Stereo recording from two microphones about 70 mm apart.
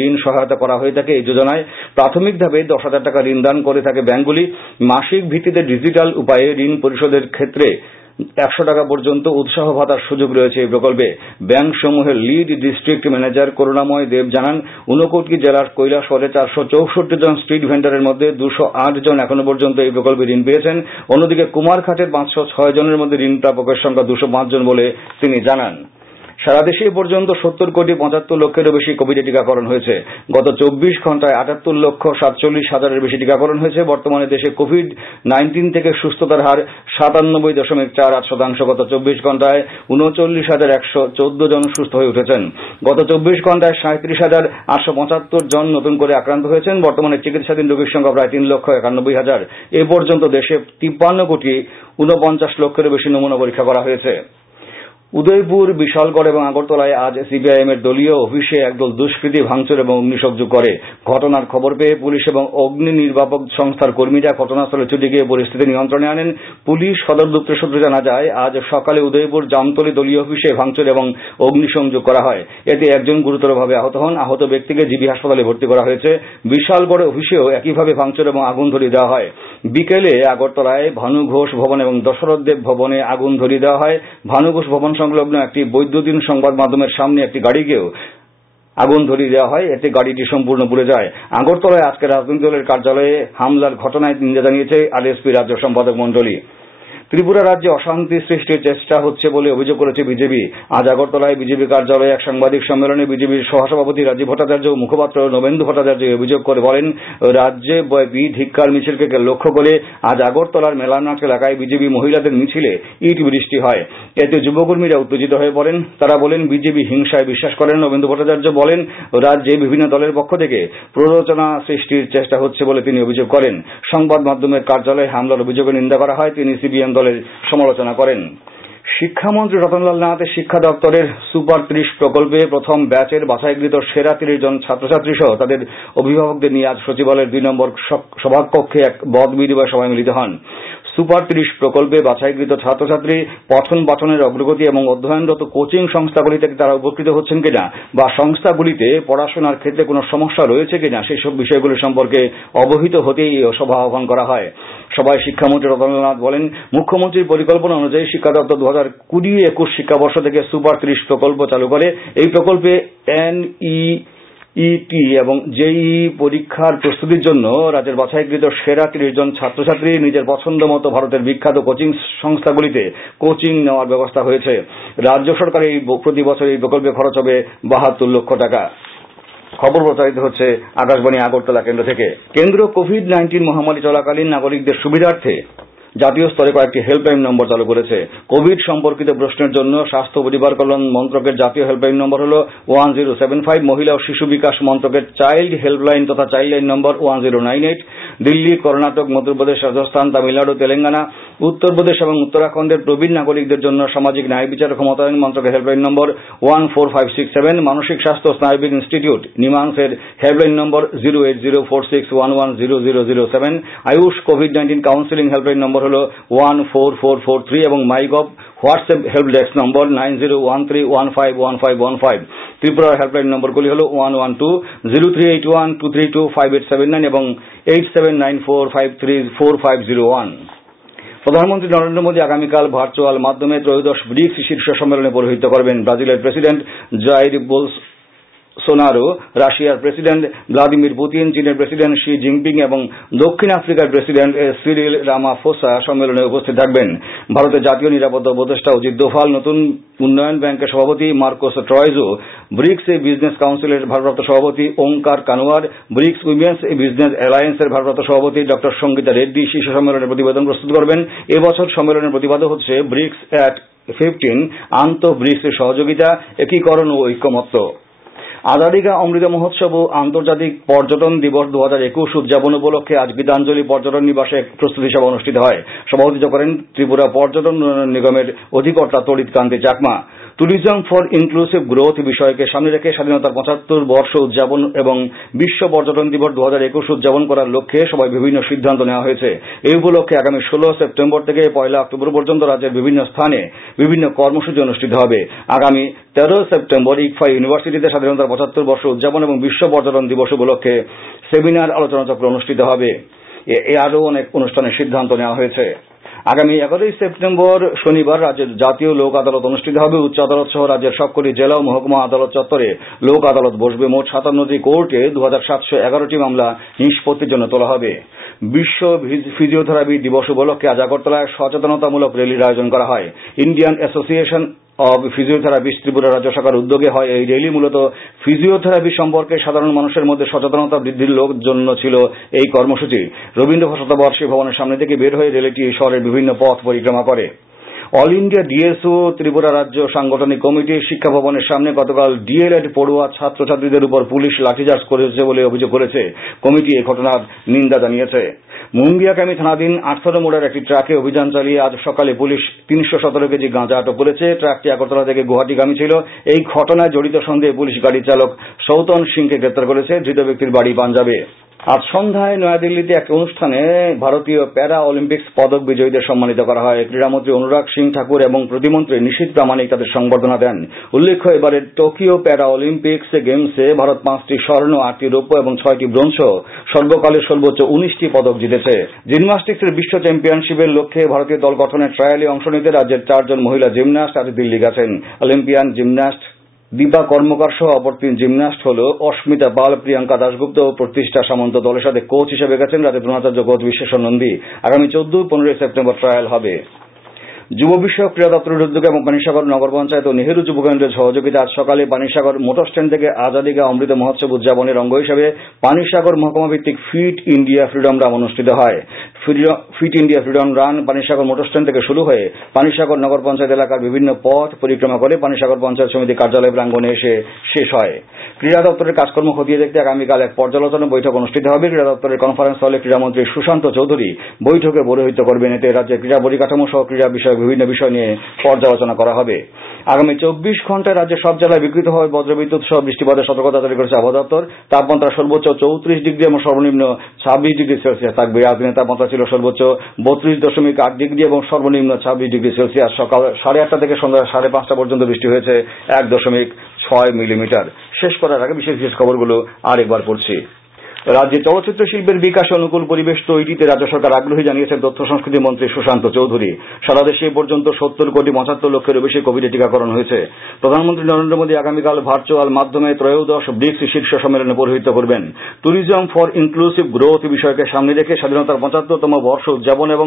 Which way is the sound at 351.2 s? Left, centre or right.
Left.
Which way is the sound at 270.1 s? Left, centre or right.
Left.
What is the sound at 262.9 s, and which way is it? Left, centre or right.
A man's voice, left.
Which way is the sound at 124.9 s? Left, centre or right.
Centre.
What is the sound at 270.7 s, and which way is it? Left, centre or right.
A man's voice, left.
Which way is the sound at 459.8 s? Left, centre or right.
Left.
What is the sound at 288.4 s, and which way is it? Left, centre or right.
Speech, left.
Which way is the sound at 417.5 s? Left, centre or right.
Left.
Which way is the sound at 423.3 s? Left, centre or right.
Left.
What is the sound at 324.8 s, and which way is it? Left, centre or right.
A man's voice, left.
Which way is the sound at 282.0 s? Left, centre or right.
Left.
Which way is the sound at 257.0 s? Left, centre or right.
Left.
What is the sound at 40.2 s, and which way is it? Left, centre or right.
A man's voice, left.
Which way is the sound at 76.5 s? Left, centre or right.
Left.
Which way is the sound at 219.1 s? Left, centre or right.
Left.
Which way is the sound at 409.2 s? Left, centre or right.
Left.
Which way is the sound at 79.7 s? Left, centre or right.
Left.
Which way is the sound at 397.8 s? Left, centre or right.
Left.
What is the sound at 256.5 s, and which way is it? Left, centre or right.
A man's voice, centre.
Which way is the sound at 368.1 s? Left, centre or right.
Left.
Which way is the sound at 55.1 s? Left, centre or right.
Centre.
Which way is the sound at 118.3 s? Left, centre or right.
Left.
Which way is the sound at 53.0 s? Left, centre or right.
Left.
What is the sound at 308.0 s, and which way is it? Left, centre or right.
A man's voice, left.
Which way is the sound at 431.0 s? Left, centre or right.
Left.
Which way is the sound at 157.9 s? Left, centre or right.
Left.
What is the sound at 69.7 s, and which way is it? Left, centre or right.
A man's voice, left.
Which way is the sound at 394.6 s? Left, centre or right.
Left.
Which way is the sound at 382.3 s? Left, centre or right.
Centre.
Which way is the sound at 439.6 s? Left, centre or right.
Left.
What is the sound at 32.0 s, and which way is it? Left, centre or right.
A man's voice, left.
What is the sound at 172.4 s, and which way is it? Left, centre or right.
Speech, centre.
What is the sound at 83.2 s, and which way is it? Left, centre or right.
Speech, left.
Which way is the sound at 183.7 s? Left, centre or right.
Left.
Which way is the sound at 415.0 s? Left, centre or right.
Left.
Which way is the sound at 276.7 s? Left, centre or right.
Left.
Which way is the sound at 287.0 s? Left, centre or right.
Left.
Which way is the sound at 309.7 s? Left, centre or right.
Centre.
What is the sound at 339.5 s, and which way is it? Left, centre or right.
A man's voice, left.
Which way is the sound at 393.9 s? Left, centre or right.
Left.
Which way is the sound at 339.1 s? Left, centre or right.
Centre.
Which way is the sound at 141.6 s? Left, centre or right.
Left.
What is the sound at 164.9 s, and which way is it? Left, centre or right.
A man's voice, left.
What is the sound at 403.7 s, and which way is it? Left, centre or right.
A man's voice, centre.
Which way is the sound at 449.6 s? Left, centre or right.
Centre.